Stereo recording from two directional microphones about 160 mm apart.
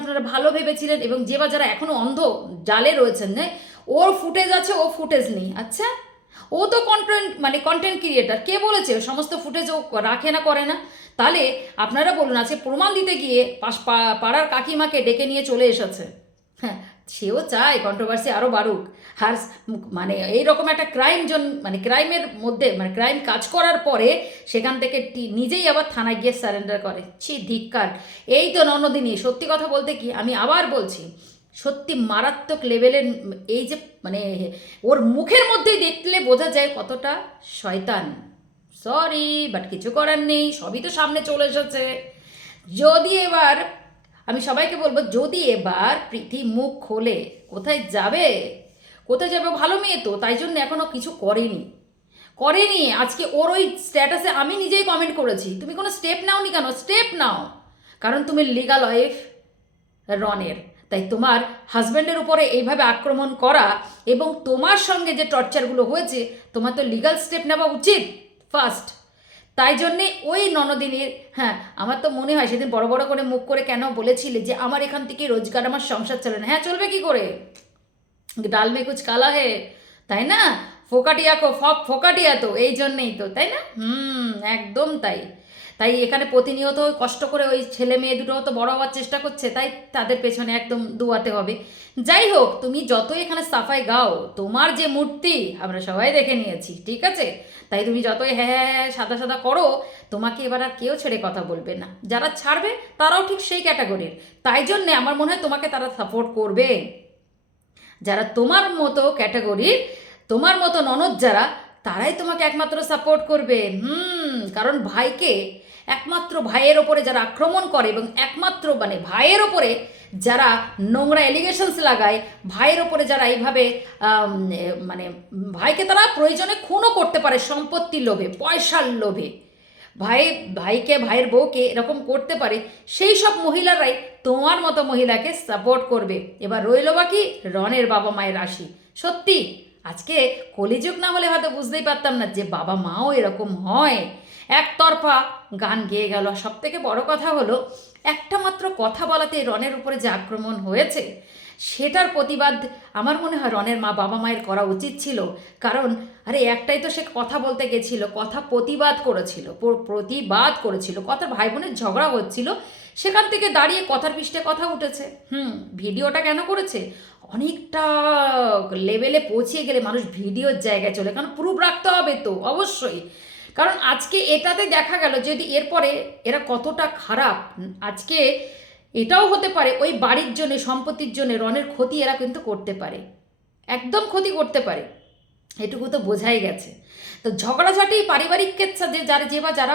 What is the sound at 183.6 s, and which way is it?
A woman's voice, 15° right (ahead or behind).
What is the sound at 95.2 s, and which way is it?
A woman's voice, 15° right (ahead or behind).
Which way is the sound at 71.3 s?
20° right (ahead or behind).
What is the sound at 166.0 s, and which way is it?
A woman's voice, 20° right (ahead or behind).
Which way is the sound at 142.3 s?
15° right (ahead or behind).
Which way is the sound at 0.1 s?
15° right (ahead or behind).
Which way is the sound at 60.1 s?
20° right (ahead or behind).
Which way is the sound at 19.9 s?
15° right (ahead or behind).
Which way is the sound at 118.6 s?
15° right (ahead or behind).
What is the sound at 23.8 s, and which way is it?
A woman's voice, 15° right (ahead or behind).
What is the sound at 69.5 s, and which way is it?
A woman's voice, 15° right (ahead or behind).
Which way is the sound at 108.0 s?
15° right (ahead or behind).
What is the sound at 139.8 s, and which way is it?
A woman's voice, 20° right (ahead or behind).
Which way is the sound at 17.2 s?
20° right (ahead or behind).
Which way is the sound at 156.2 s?
20° right (ahead or behind).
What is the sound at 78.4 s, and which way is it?
A woman's voice, 15° right (ahead or behind).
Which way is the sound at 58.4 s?
15° right (ahead or behind).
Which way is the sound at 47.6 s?
20° right (ahead or behind).